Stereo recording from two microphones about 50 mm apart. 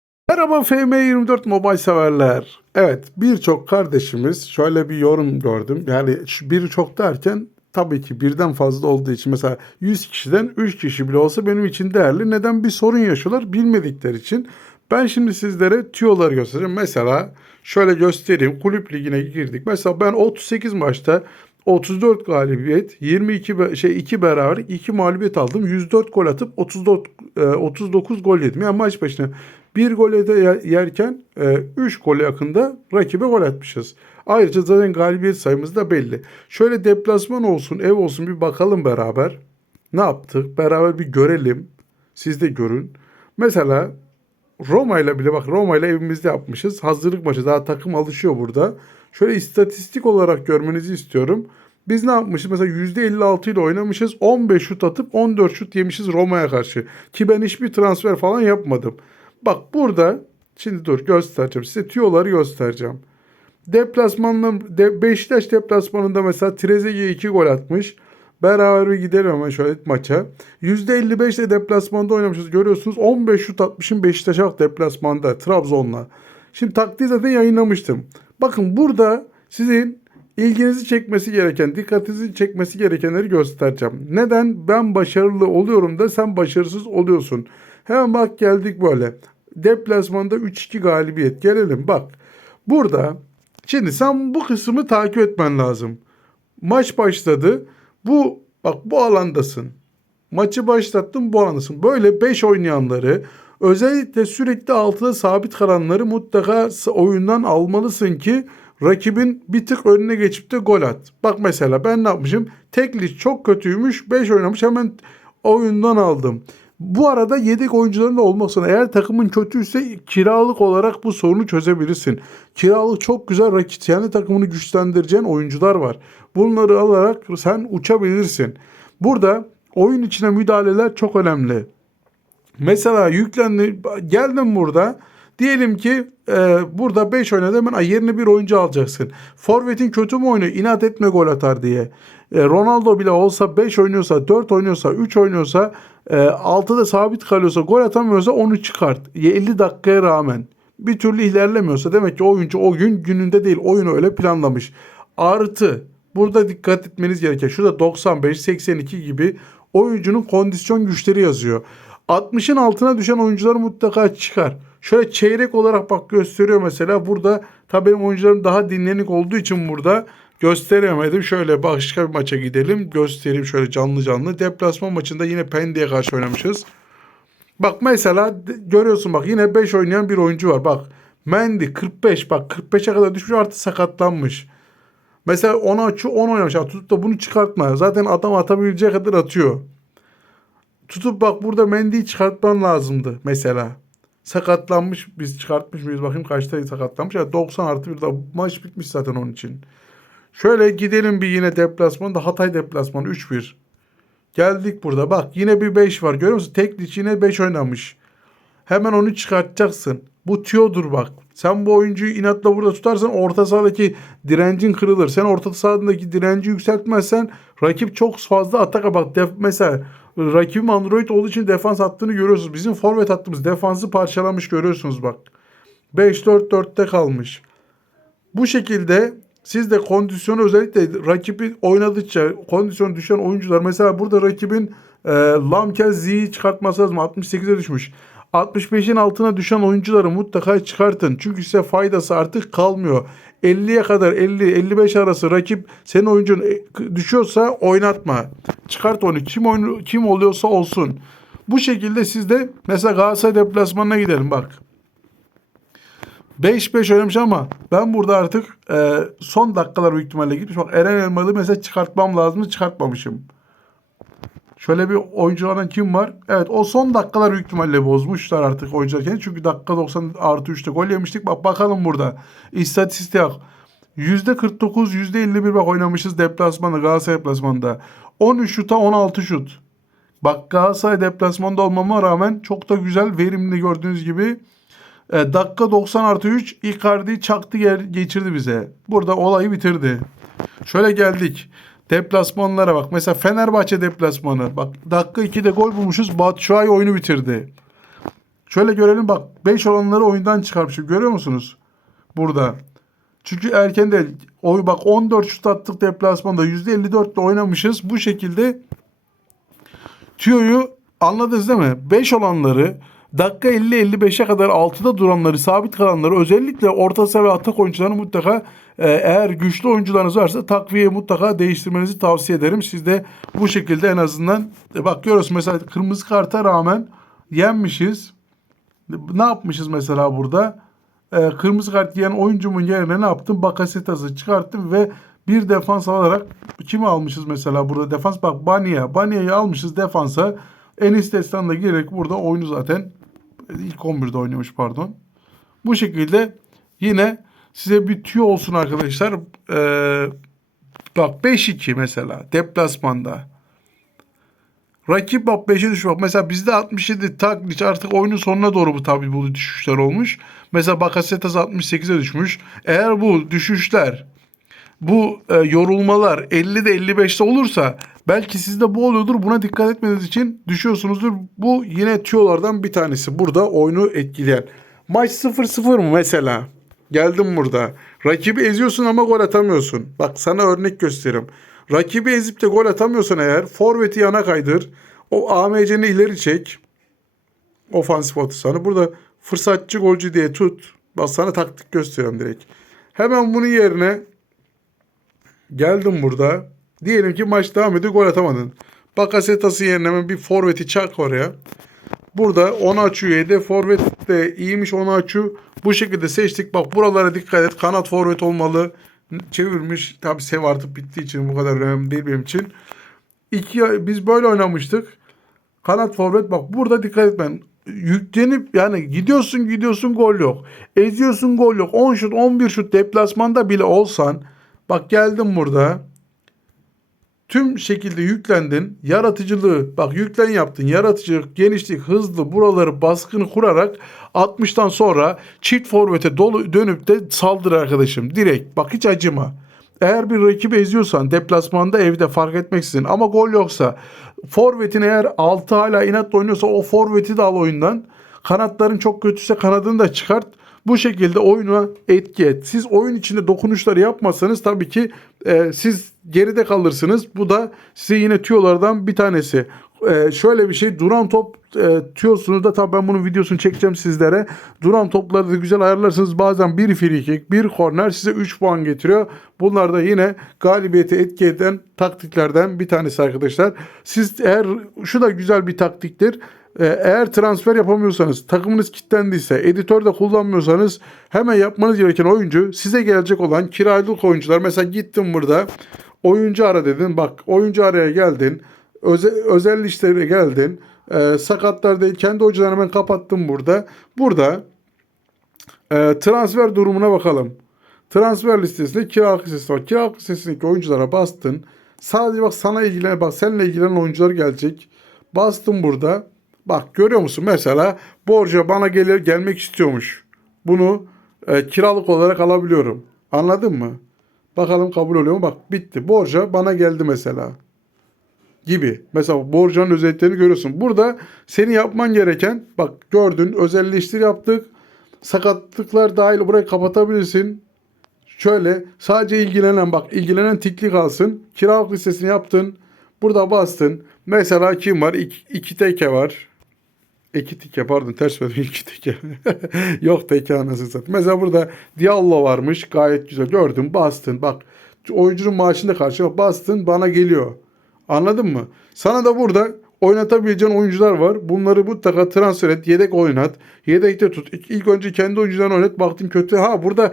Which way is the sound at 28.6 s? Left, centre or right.
Right.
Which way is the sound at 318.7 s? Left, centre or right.
Left.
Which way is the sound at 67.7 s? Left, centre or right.
Right.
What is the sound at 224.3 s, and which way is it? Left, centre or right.
Speech, centre.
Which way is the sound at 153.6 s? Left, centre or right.
Right.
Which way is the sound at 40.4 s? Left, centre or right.
Right.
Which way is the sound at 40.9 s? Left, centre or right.
Right.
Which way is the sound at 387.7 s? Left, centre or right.
Right.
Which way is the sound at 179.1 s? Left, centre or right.
Right.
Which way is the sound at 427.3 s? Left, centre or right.
Centre.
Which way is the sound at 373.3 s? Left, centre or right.
Right.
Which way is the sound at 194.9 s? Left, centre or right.
Left.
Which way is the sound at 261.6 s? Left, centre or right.
Centre.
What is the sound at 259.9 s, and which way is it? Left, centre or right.
A man's voice, right.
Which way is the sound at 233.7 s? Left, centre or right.
Left.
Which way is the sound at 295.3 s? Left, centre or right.
Right.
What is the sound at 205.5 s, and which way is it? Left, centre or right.
Speech, centre.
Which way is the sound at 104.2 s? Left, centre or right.
Right.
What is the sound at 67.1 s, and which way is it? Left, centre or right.
Speech, right.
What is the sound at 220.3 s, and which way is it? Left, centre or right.
Speech, left.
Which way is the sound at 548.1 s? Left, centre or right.
Right.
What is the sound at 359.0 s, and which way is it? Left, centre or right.
Speech, right.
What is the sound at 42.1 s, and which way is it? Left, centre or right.
Speech, right.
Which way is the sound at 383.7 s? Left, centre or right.
Right.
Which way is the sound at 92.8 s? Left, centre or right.
Right.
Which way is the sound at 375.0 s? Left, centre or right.
Left.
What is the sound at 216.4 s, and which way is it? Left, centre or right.
Speech, right.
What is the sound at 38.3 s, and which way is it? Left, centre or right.
A man's voice, right.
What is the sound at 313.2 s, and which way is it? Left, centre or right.
Speech, left.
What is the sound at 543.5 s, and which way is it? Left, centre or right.
Speech, right.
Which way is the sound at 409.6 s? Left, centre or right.
Right.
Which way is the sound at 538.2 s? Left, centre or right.
Centre.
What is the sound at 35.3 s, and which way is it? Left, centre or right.
Speech, centre.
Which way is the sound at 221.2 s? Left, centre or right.
Left.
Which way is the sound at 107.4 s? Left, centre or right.
Right.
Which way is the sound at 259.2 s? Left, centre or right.
Right.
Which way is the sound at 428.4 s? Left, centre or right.
Centre.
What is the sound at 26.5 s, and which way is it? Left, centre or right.
Speech, right.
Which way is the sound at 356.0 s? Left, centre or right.
Right.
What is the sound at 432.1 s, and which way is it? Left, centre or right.
Speech, right.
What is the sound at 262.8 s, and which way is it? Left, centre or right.
A man's voice, right.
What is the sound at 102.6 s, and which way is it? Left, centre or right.
Speech, centre.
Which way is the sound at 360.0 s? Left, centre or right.
Right.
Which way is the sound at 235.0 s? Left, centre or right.
Left.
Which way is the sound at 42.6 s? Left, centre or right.
Right.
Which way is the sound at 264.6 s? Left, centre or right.
Right.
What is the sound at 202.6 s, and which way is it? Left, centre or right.
Speech, left.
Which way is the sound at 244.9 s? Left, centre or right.
Right.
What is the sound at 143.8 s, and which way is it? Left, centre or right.
Speech, right.